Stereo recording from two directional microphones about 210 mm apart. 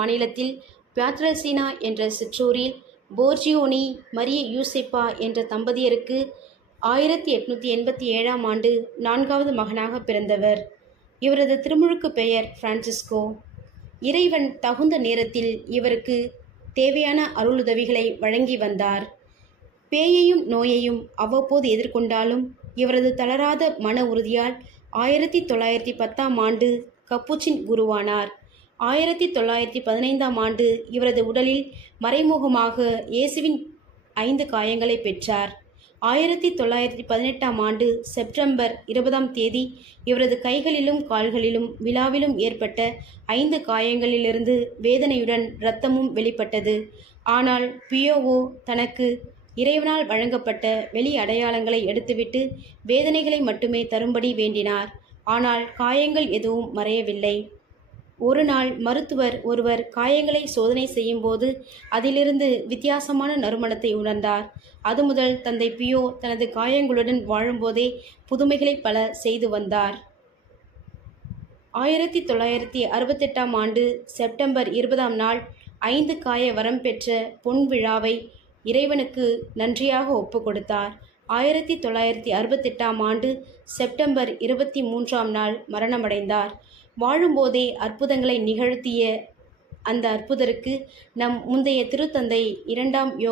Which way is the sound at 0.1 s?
25° right (ahead or behind).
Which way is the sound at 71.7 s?
25° right (ahead or behind).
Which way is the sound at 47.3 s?
25° right (ahead or behind).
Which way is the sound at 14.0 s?
35° right (ahead or behind).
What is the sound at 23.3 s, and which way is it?
A woman's voice, 35° right (ahead or behind).